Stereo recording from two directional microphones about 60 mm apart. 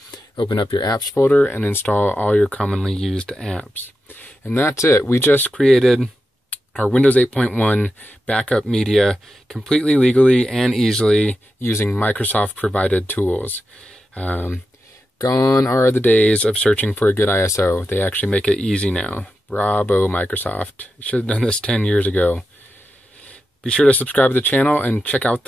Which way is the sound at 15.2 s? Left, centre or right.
Left.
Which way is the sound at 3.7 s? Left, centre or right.
Left.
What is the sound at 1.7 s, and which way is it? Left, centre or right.
Speech, left.